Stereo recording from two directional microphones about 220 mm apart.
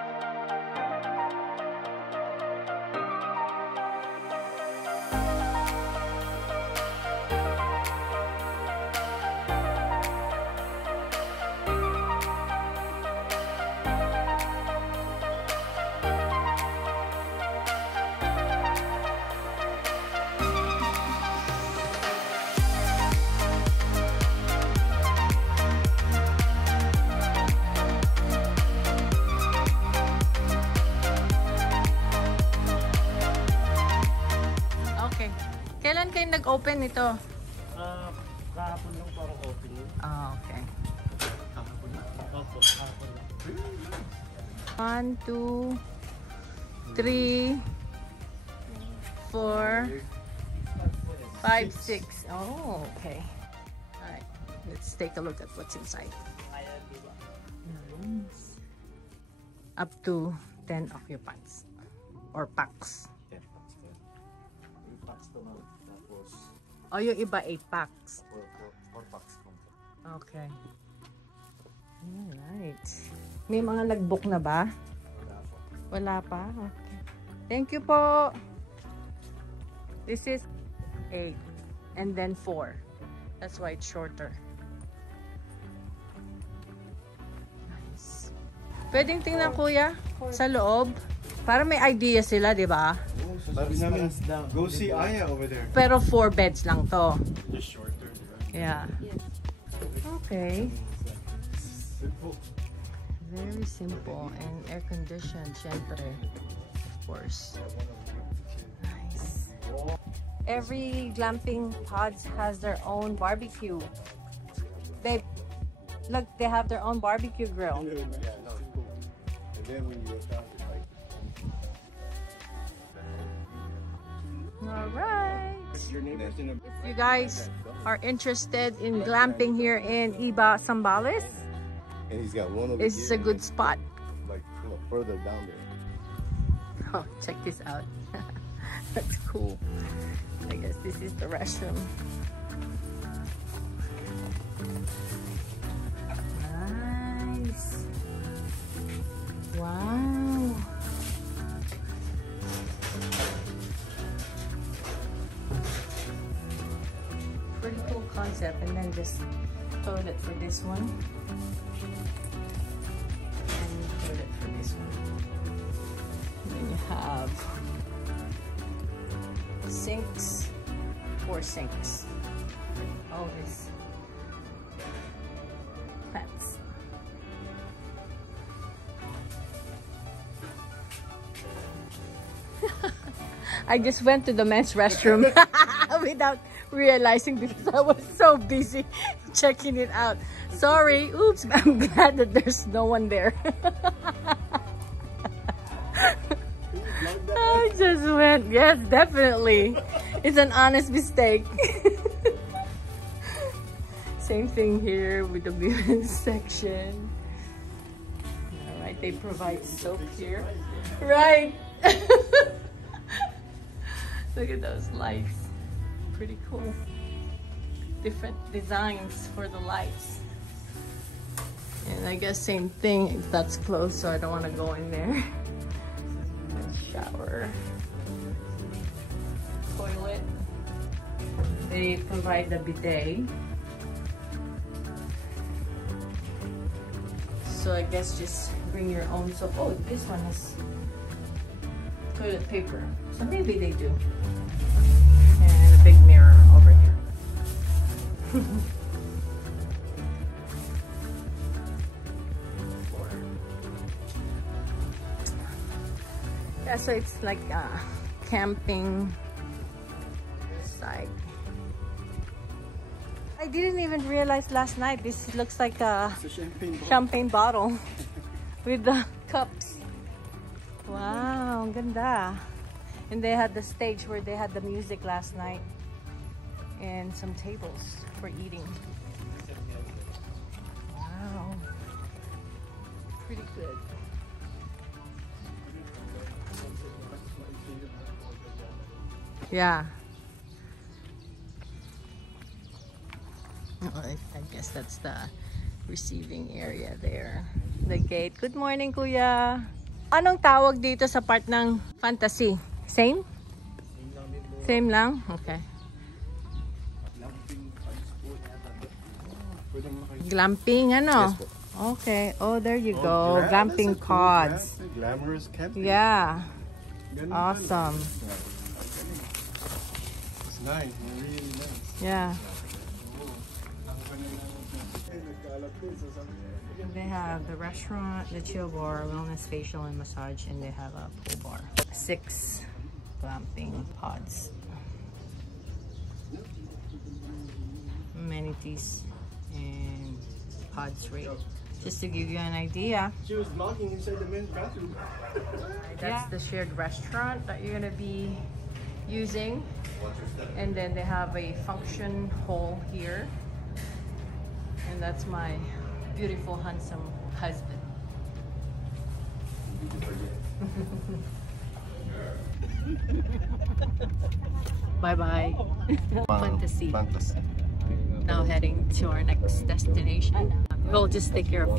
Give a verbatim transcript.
Kailan kayo nag-open nito? Uh, kahapon lang po ang opening. Ah, okay. Kahapon lang. Opo, kahapon lang. One, two, three, four, five, six. Oh, okay. Alright, let's take a look at what's inside. Up to ten occupants or packs. Oh, yung iba eight packs. four packs. Okay. Alright. May mga nag-book na ba? Wala pa. Wala pa? Okay. Thank you po. This is eight and then four. That's why it's shorter. Nice. Pwedeng tingnan kuya sa loob. Para may idea sila, di ba? Sabi namin, go see Aya over there. Pero four beds lang to. Just shorter. Yeah. Okay. Simple. Very simple and air conditioned, syempre. Of course. Nice. Every glamping pods has their own barbecue. They look, they have their own barbecue grill. Yeah, no. And then when you go down, alright. If you guys are interested in glamping here in Iba, Zambales, and he's got one over this is a good spot. Like you know, further down there. Oh, check this out. That's cool. I guess this is the restroom. Nice. Wow. Pretty cool concept. And then this toilet for this one. And toilet for this one. And then you have sinks, four sinks. All this pets. I just went to the men's restroom without realizing because I was so busy checking it out. Sorry. Oops. I'm glad that there's no one there. I just went. Yes, definitely. It's an honest mistake. Same thing here with the women's section. All right, they provide soap here. Right. Look at those lights. Pretty cool. Different designs for the lights. And I guess same thing, that's closed, so I don't want to go in there. Shower. Toilet. They provide the bidet. So I guess just bring your own soap. Oh, this one has toilet paper. So maybe they do. And a big mirror over here. Four. Yeah, so it's like a camping site. I didn't even realize last night this looks like a, a champagne, bottle. champagne bottle with the cups. Wow, ganda. And they had the stage where they had the music last night and some tables for eating. Wow, pretty good. Yeah. Oh, I guess that's the receiving area there. The gate. Good morning, Kuya. Anong tawag dito sa part ng Fantasy? Same? Same lang? Okay. Glamping, ano? Okay. Oh, there you go. Glamping pods. Glamorous camping. Yeah. Awesome. It's nice. Really nice. Yeah. They have the restaurant, the chill bar, wellness, facial, and massage, and they have a pool bar. Six glamping pods. Amenities and pods rate. Just to give you an idea. She was vlogging inside the men's bathroom. That's yeah. the shared restaurant that you're gonna be using. And then they have a function hall here. And that's my beautiful, handsome husband. Bye-bye. Wow. Fantasy. Fantasy. Now heading to our next destination. We'll just take care of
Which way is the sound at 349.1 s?
5° left (ahead or behind).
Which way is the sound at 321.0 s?
Centre (ahead or behind).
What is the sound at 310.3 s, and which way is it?
Speech, 20° left (ahead or behind).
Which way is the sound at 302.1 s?
15° left (ahead or behind).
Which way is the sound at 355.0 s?
5° left (ahead or behind).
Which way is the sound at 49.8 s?
Centre (ahead or behind).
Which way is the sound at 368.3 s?
Centre (ahead or behind).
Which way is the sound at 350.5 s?
5° left (ahead or behind).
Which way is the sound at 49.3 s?
15° left (ahead or behind).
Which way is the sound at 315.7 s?
10° left (ahead or behind).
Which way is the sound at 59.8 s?
15° left (ahead or behind).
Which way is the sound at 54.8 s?
15° left (ahead or behind).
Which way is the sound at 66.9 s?
10° left (ahead or behind).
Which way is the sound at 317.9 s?
Centre (ahead or behind).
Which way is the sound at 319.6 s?
Centre (ahead or behind).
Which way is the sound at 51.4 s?
15° left (ahead or behind).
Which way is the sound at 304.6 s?
10° left (ahead or behind).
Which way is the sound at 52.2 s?
Centre (ahead or behind).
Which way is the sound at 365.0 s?
Centre (ahead or behind).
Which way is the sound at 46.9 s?
15° left (ahead or behind).